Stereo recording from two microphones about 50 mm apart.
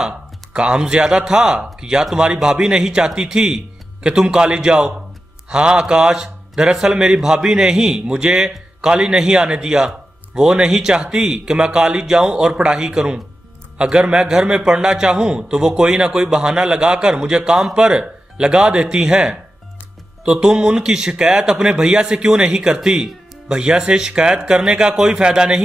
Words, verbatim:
काम ज्यादा था कि या तुम्हारी भाभी नहीं चाहती थी कि तुम कॉलेज जाओ? हाँ आकाश, दरअसल मेरी भाभी ने ही मुझे कॉलेज नहीं आने दिया। वो नहीं चाहती कि मैं कॉलेज जाऊं और पढ़ाई करूं। अगर मैं घर में पढ़ना चाहूं तो वो कोई ना कोई बहाना लगाकर मुझे काम पर लगा देती हैं। तो तुम उनकी शिकायत अपने भैया से क्यों नहीं करती? भैया से शिकायत करने का कोई फायदा नहीं।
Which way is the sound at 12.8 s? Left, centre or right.
Centre.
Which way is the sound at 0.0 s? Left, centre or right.
Centre.